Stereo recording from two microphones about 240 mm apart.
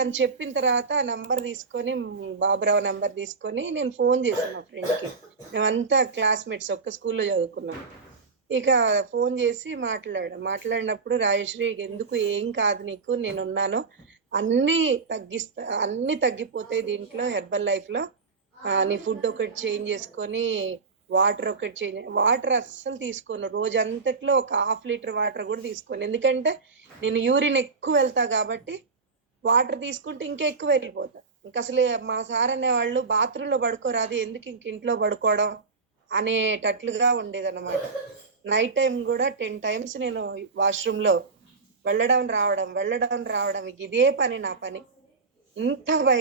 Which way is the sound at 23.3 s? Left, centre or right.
Right.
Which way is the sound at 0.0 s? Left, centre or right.
Right.